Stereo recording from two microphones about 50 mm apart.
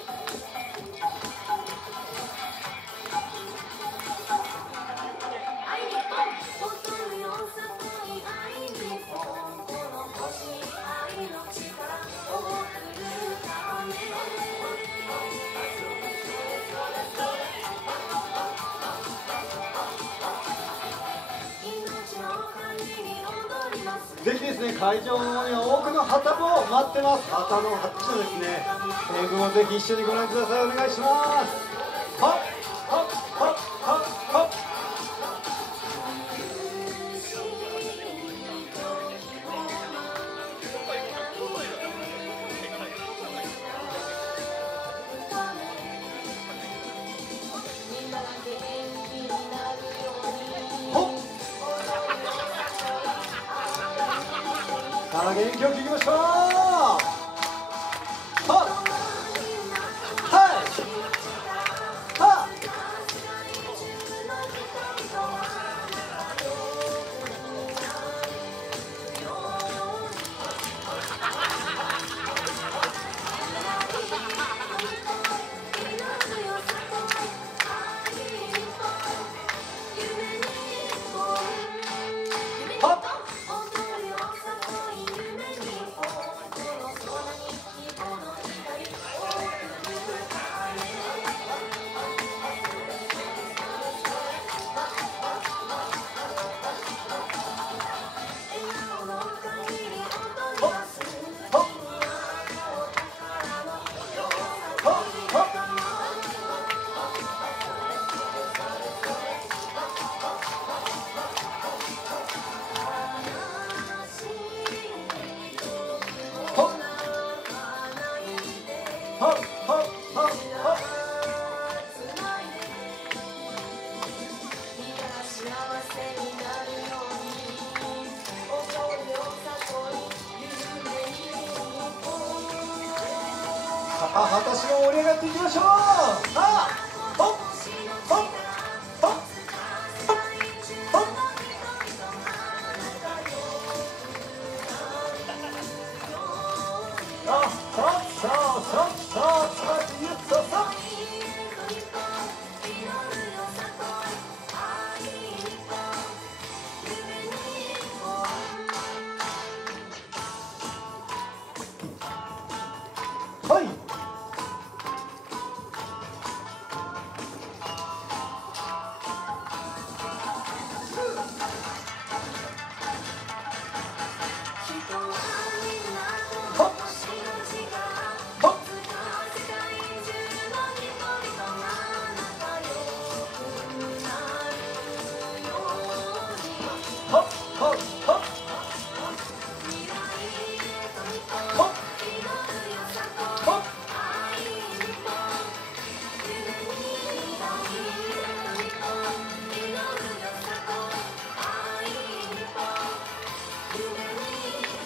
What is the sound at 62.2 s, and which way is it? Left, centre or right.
Music, centre.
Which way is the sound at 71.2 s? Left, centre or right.
Centre.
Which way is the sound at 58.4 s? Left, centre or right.
Centre.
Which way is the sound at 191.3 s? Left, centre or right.
Left.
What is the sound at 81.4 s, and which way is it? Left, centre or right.
Music, left.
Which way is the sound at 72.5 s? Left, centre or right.
Centre.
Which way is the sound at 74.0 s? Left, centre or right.
Centre.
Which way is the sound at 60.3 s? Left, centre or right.
Centre.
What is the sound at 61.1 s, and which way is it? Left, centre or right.
Music, centre.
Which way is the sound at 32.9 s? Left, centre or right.
Left.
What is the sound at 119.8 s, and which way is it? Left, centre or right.
Music, centre.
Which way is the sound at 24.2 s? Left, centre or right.
Left.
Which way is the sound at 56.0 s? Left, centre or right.
Centre.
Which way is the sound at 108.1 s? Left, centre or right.
Centre.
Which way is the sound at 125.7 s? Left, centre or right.
Centre.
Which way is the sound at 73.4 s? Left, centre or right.
Centre.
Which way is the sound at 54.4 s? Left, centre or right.
Centre.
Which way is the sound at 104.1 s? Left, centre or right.
Centre.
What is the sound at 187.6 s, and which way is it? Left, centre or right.
Music, centre.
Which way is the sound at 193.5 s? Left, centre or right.
Left.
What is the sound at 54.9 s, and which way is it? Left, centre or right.
Music, left.